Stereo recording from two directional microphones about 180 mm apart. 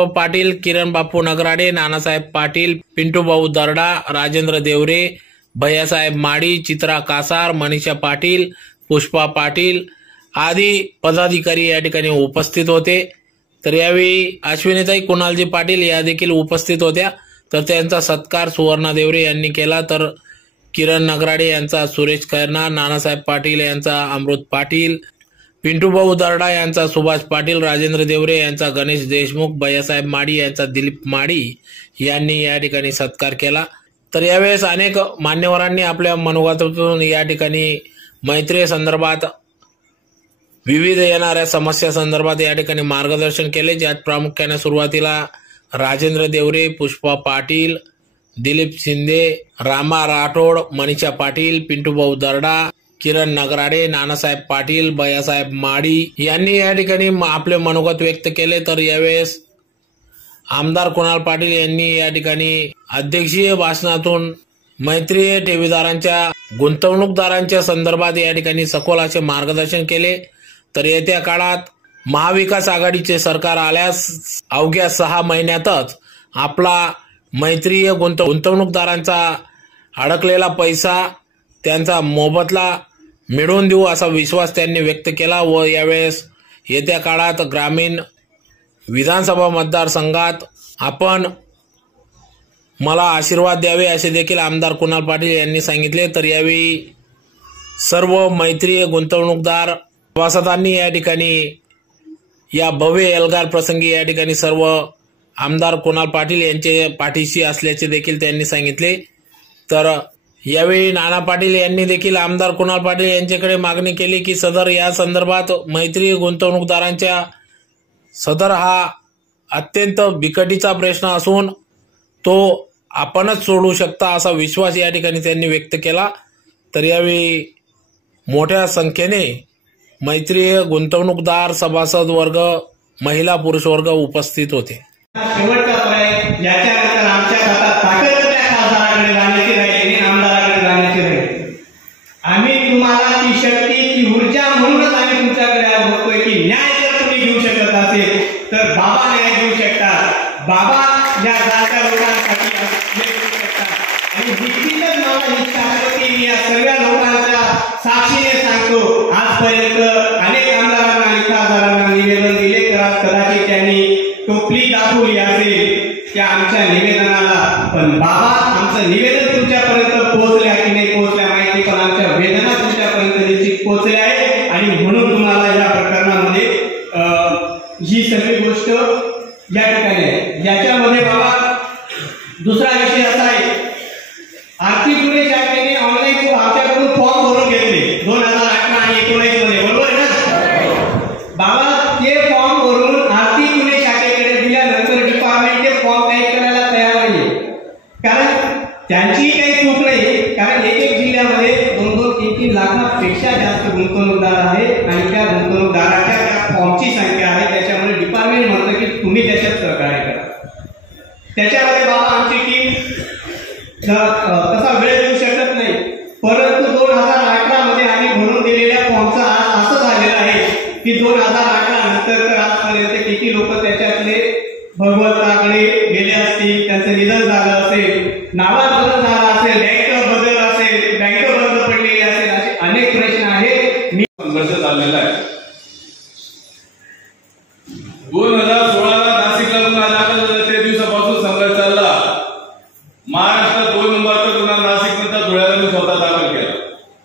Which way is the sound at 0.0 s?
10° right (ahead or behind).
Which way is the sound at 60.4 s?
15° right (ahead or behind).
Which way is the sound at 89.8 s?
15° right (ahead or behind).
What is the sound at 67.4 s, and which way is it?
A man's voice, 15° right (ahead or behind).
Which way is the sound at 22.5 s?
10° right (ahead or behind).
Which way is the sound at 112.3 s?
15° right (ahead or behind).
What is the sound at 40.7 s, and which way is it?
A man's voice, 10° right (ahead or behind).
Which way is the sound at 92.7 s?
15° right (ahead or behind).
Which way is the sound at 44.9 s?
15° right (ahead or behind).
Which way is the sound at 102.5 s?
15° right (ahead or behind).